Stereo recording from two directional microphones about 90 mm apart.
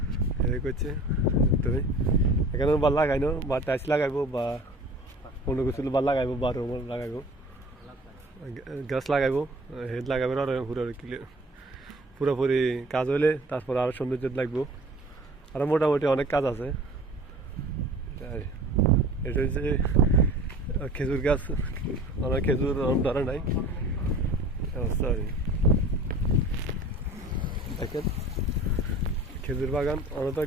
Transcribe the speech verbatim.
এই করছে তুমি এখানে বা লাগাইনো বা টাইলস লাগাইবো বা অন্য কিছু বা লাগাইবো বা রুম লাগাইবো গাছ লাগাইবো হেড লাগাবে আর পুরো পুরোপুরি কাজ হইলে তারপর আরো সৌন্দর্য লাগবো আর মোটামুটি অনেক কাজ আছে এটা হচ্ছে খেজুর গাছ অনেক খেজুর ধরে নাই সরি দেখেন খেজুর বাগান অনেক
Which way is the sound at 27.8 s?
45° left (ahead or behind).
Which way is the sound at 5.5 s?
30° left (ahead or behind).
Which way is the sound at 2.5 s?
50° left (ahead or behind).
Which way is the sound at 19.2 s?
20° left (ahead or behind).